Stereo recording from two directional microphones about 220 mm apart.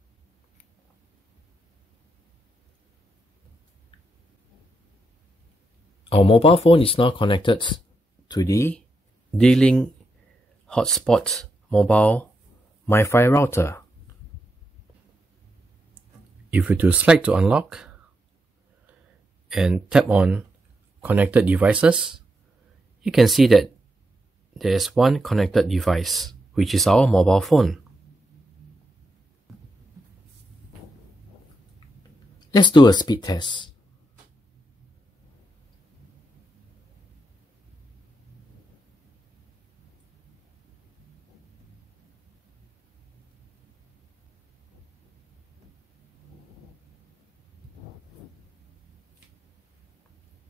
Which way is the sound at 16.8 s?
5° right (ahead or behind).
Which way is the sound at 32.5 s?
20° left (ahead or behind).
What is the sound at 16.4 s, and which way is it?
Speech, 5° right (ahead or behind).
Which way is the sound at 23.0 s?
Centre (ahead or behind).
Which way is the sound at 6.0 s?
25° left (ahead or behind).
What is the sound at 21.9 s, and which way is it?
Speech, 20° right (ahead or behind).